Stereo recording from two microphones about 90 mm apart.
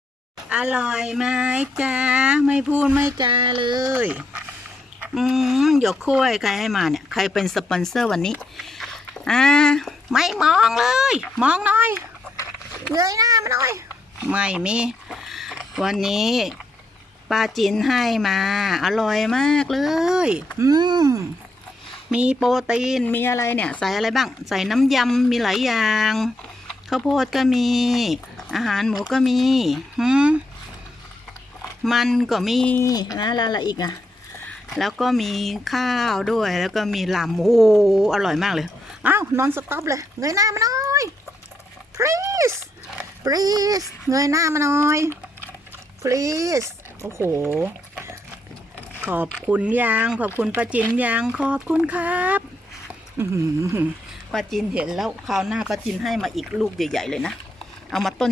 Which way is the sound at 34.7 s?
Centre (ahead or behind).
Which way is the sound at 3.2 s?
65° right (ahead or behind).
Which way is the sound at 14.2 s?
15° right (ahead or behind).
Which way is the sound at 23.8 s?
Centre (ahead or behind).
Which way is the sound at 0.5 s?
10° right (ahead or behind).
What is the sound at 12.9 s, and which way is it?
A child's voice, 40° right (ahead or behind).